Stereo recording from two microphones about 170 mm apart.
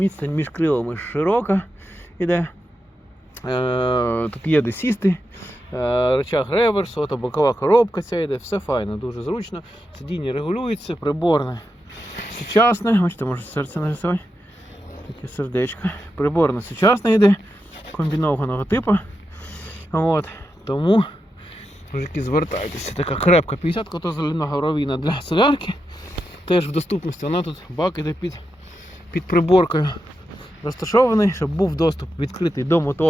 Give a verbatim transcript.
Відстань між крилами широка іде. Тут є де сісти, рычаг реверс, ото бокова коробка ця йде, все файно, дуже зручно. Сидіння регулюється, приборне сучасне, бачите, можна серце нарисувати, таке сердечко. Приборне сучасне йде, комбінованого типу. От. Тому, мужики, звертайтеся, така крепка п'ятдесятка, то зелена горовина для солярки. Теж в доступності, вона тут бак іде під, під приборкою розташований, щоб був доступ відкритий до мотора.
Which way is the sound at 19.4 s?
5° left (ahead or behind).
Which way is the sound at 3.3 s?
25° left (ahead or behind).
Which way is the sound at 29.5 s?
30° left (ahead or behind).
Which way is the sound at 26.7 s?
40° left (ahead or behind).